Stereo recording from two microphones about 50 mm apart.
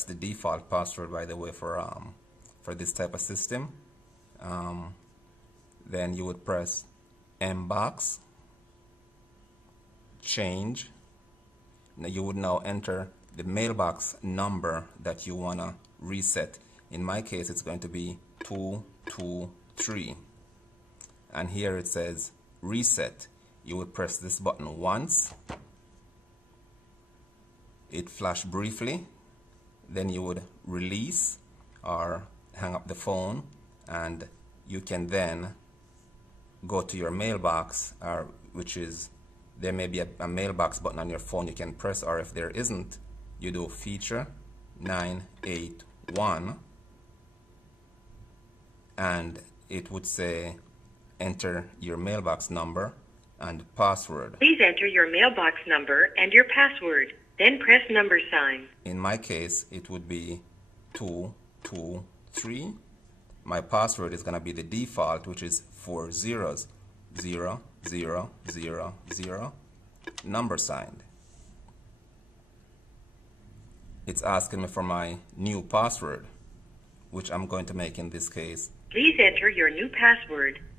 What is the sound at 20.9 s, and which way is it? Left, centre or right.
Speech, left.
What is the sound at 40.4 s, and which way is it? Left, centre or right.
Speech, left.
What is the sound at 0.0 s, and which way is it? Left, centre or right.
Speech, left.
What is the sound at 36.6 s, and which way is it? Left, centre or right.
Speech, left.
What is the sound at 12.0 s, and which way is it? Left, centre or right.
Speech, left.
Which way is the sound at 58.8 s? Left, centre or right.
Left.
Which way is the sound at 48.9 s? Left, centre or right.
Left.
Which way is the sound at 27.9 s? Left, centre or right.
Left.